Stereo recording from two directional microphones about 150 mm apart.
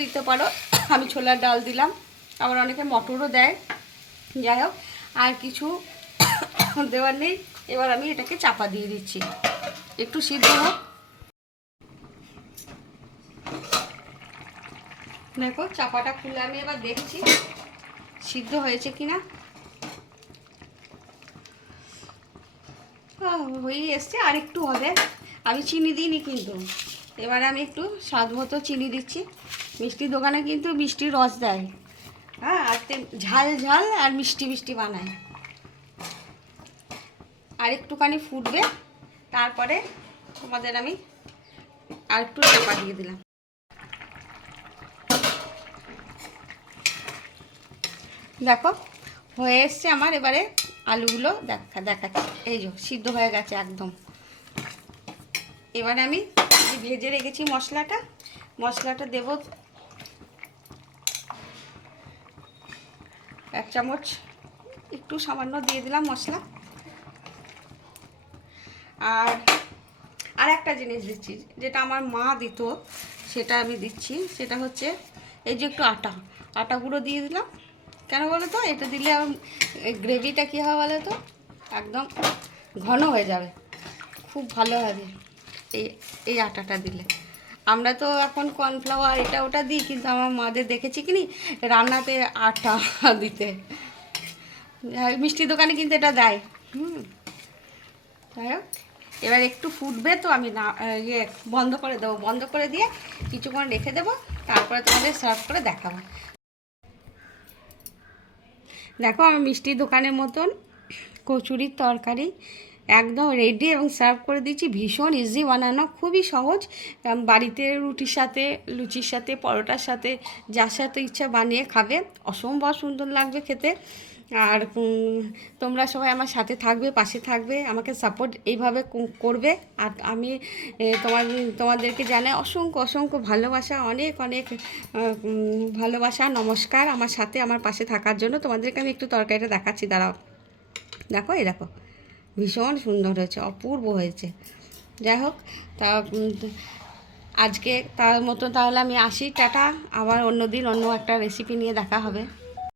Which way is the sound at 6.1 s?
35° right (ahead or behind).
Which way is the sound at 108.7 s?
65° right (ahead or behind).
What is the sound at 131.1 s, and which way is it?
Speech, 60° right (ahead or behind).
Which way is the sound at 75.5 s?
40° right (ahead or behind).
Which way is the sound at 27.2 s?
60° right (ahead or behind).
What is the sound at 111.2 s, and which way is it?
A woman's voice, 60° right (ahead or behind).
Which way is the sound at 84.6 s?
50° right (ahead or behind).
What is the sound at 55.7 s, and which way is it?
Dishes, 45° right (ahead or behind).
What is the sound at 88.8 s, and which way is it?
A woman's voice, 45° right (ahead or behind).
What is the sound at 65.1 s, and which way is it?
Dishes, 45° right (ahead or behind).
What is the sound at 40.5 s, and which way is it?
A woman's voice, 90° right.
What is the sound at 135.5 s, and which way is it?
A woman's voice, 65° right (ahead or behind).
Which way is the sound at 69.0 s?
40° right (ahead or behind).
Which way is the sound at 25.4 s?
50° right (ahead or behind).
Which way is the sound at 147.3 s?
65° right (ahead or behind).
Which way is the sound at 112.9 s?
75° right (ahead or behind).